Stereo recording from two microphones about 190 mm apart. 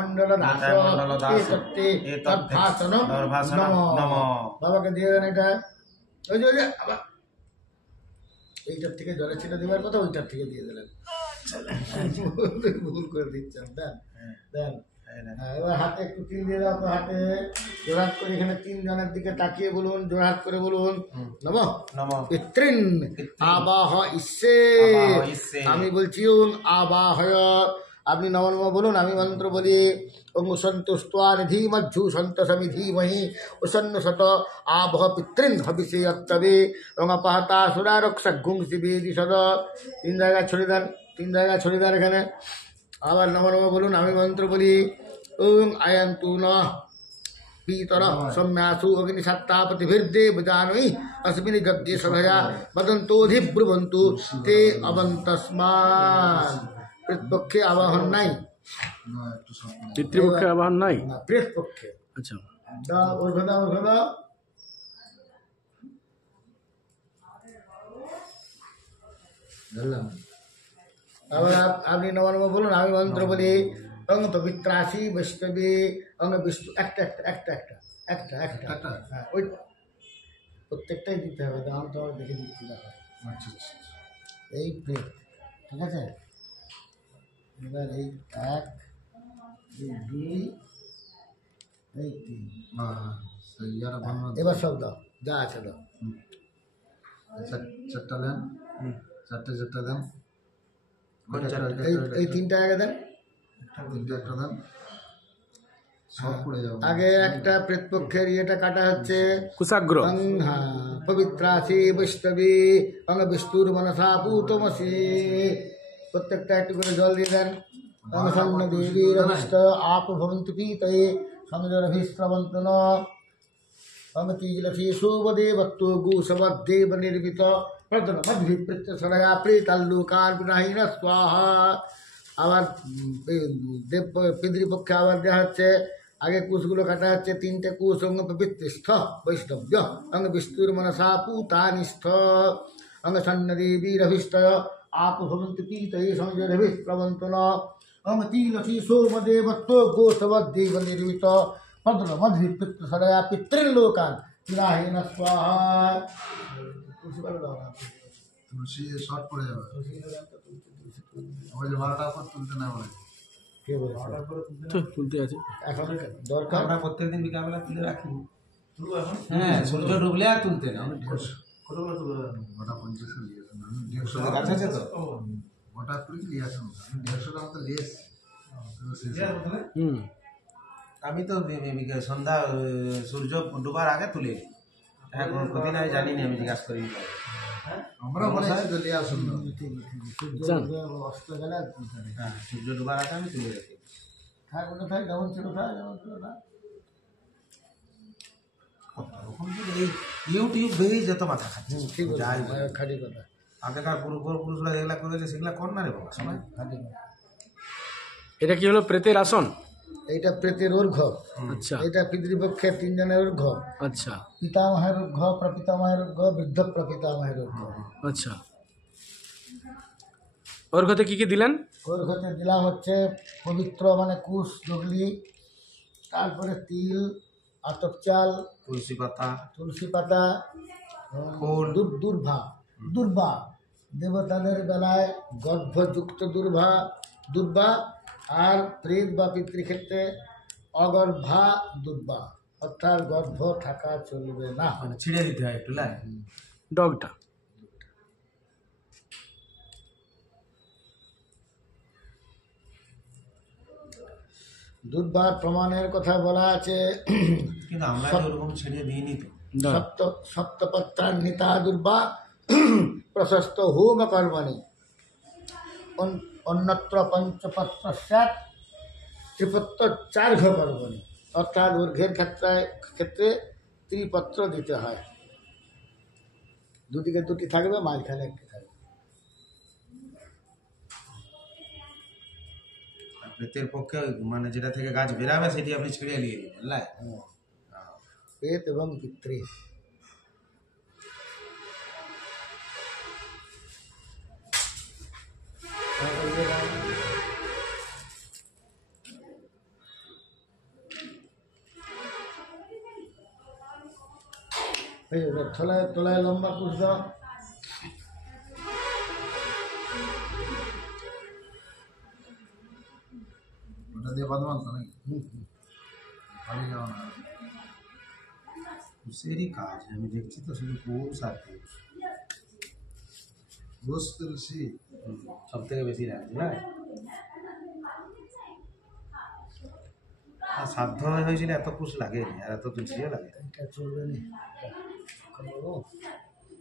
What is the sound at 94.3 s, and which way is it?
Speech, 45° left (ahead or behind).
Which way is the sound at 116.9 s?
60° left (ahead or behind).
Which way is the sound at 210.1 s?
60° left (ahead or behind).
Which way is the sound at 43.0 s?
60° left (ahead or behind).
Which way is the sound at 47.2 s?
65° left (ahead or behind).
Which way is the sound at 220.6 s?
Centre (ahead or behind).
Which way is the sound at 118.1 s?
40° left (ahead or behind).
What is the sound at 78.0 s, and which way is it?
Speech, 60° left (ahead or behind).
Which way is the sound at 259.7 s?
40° left (ahead or behind).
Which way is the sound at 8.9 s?
60° left (ahead or behind).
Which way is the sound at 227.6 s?
35° left (ahead or behind).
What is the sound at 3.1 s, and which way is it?
Speech, 5° left (ahead or behind).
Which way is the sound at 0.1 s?
65° left (ahead or behind).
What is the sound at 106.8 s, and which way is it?
Speech, 65° left (ahead or behind).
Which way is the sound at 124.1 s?
25° left (ahead or behind).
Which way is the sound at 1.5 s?
60° left (ahead or behind).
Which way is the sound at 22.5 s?
60° left (ahead or behind).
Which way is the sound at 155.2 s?
45° left (ahead or behind).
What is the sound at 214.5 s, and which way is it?
Speech, 35° left (ahead or behind).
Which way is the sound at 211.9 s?
65° left (ahead or behind).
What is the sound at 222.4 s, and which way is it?
Speech, 35° left (ahead or behind).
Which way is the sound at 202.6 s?
65° left (ahead or behind).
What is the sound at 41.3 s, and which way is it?
Speech, 25° left (ahead or behind).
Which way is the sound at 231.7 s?
65° left (ahead or behind).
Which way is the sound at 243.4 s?
55° left (ahead or behind).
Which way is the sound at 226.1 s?
20° left (ahead or behind).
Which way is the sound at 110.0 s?
60° left (ahead or behind).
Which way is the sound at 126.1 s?
65° left (ahead or behind).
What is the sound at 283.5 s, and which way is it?
A man's voice, 40° right (ahead or behind).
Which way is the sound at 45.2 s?
60° left (ahead or behind).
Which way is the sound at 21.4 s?
55° left (ahead or behind).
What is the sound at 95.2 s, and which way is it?
Speech, 65° left (ahead or behind).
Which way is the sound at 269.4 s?
65° left (ahead or behind).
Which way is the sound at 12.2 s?
60° left (ahead or behind).